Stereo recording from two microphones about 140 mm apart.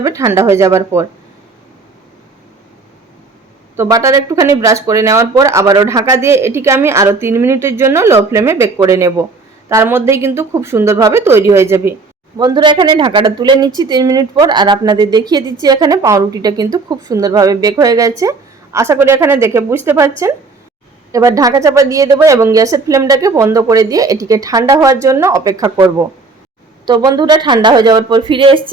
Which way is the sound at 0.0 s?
20° right (ahead or behind).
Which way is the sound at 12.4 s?
30° right (ahead or behind).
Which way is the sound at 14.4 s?
30° right (ahead or behind).